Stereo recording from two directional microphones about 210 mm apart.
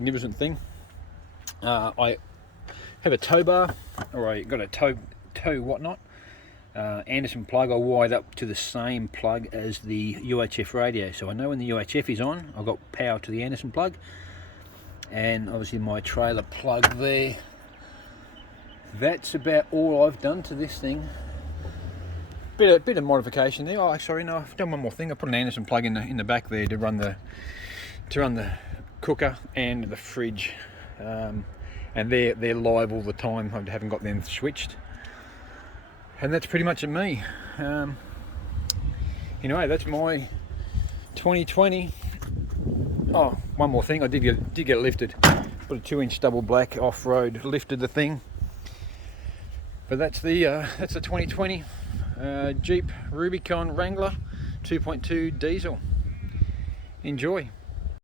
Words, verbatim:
magnificent thing. Uh, I have a tow bar, or I got a tow tow whatnot. Uh, Anderson plug I wired up to the same plug as the U H F radio, so I know when the U H F is on, I've got power to the Anderson plug. And obviously my trailer plug there. That's about all I've done to this thing. Bit of, bit of modification there. Oh, sorry, no, I've done one more thing. I put an Anderson plug in the in the back there to run the to run the cooker and the fridge, um, and they're they're live all the time. I haven't got them switched. And that's pretty much it me. Um, anyway, that's my twenty twenty. Oh, one more thing. I did get did get it lifted. Put a two-inch double black off-road, lifted the thing. But that's the uh, that's the twenty twenty uh, Jeep Rubicon Wrangler two point two diesel. Enjoy.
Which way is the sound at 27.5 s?
Centre (ahead or behind).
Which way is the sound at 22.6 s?
20° left (ahead or behind).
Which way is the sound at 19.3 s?
10° left (ahead or behind).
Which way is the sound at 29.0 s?
Centre (ahead or behind).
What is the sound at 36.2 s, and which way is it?
Speech, 5° right (ahead or behind).